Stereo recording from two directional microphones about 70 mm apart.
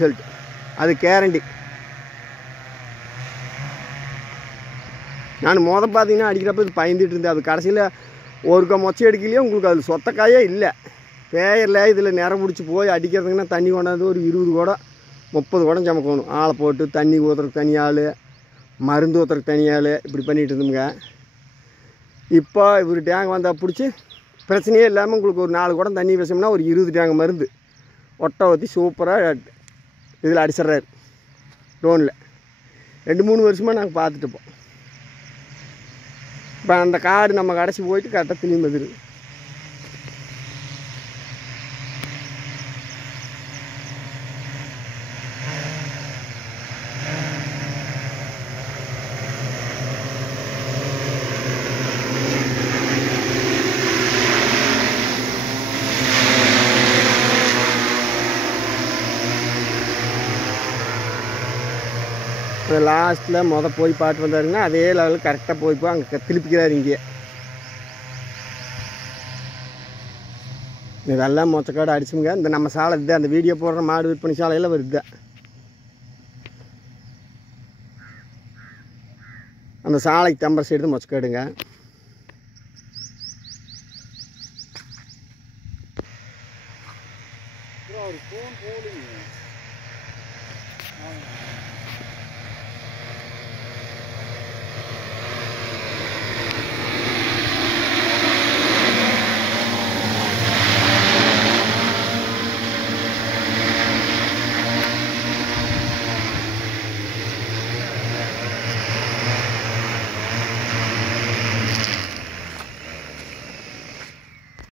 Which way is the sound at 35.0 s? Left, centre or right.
Left.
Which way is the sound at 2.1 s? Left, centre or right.
Left.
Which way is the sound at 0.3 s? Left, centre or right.
Left.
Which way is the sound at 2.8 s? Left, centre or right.
Left.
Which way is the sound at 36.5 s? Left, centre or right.
Left.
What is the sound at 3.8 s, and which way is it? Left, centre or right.
Music, left.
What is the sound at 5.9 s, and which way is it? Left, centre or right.
Speech, left.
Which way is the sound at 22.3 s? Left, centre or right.
Left.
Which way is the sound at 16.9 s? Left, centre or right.
Left.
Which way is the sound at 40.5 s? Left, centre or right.
Left.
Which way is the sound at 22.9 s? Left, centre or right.
Left.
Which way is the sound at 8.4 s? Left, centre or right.
Left.